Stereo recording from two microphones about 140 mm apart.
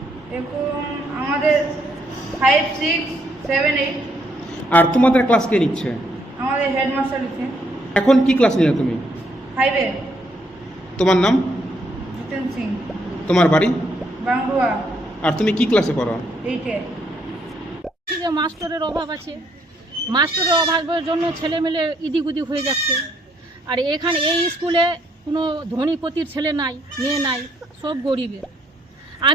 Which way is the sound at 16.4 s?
5° right (ahead or behind).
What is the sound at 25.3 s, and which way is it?
Speech, 35° right (ahead or behind).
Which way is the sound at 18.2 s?
30° right (ahead or behind).